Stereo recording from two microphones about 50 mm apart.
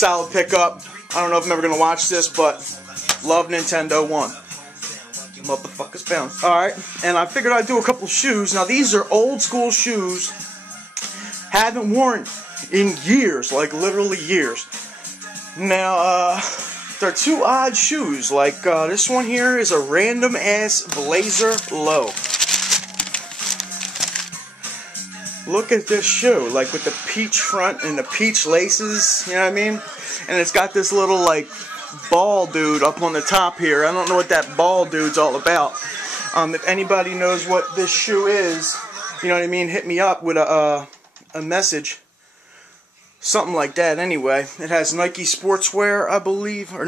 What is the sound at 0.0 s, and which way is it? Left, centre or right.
Speech, centre.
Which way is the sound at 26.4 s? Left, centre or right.
Right.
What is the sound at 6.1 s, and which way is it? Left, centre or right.
Speech, centre.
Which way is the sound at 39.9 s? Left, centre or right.
Right.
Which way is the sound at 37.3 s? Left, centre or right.
Right.